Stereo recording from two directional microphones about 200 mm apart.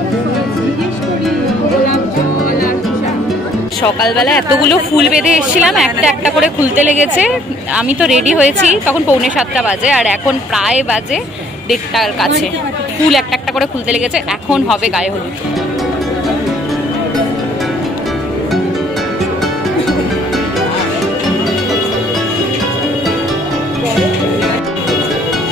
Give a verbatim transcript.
সকালবেলা এতগুলো ফুল বেঁধে এসেছিলাম, একটা একটা করে খুলতে লেগেছে। আমি তো রেডি হয়েছি তখন পৌনে সাতটা বাজে, আর এখন প্রায় বাজে দেড়টার কাছে। ফুল একটা একটা করে খুলতে লেগেছে, এখন হবে গায়ে হলুদ।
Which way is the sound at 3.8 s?
5° left (ahead or behind).